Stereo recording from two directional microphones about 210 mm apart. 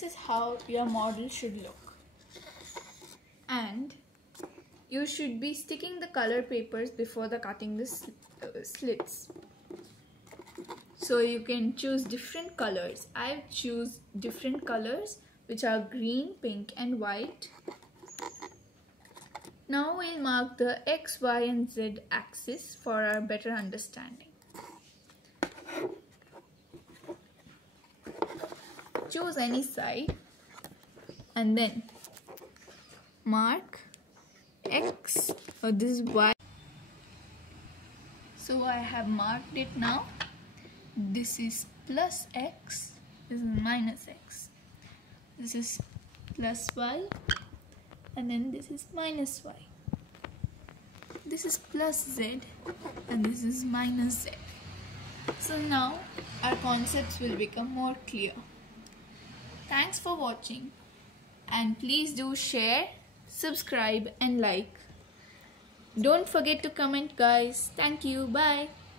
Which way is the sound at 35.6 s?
40° left (ahead or behind).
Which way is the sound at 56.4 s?
35° left (ahead or behind).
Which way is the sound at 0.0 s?
30° left (ahead or behind).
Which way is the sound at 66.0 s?
30° right (ahead or behind).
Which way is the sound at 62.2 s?
15° left (ahead or behind).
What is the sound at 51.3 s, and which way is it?
A woman's voice, 45° left (ahead or behind).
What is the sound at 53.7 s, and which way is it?
A woman's voice, 40° left (ahead or behind).